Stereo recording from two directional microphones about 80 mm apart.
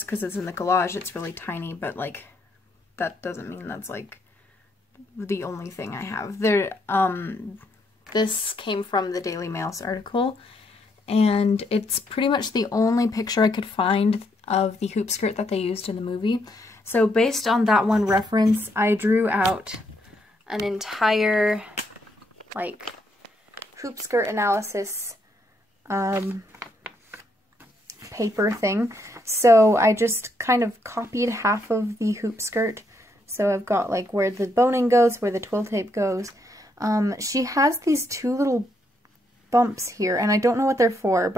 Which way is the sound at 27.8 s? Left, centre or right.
Right.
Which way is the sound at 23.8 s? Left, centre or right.
Right.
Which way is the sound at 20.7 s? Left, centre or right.
Centre.